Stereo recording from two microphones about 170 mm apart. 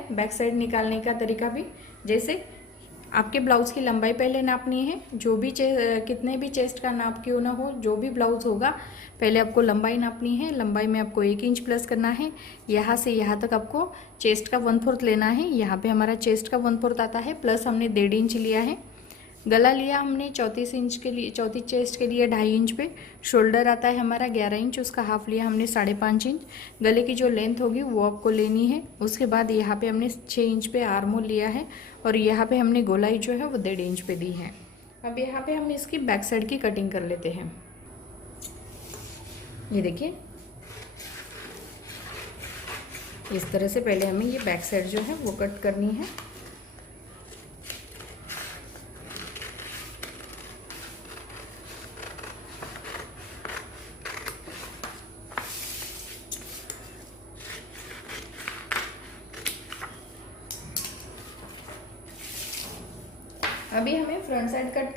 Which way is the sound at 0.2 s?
40° left (ahead or behind).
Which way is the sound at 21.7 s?
45° left (ahead or behind).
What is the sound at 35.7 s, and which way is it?
A woman's voice, 50° left (ahead or behind).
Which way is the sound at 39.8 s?
55° left (ahead or behind).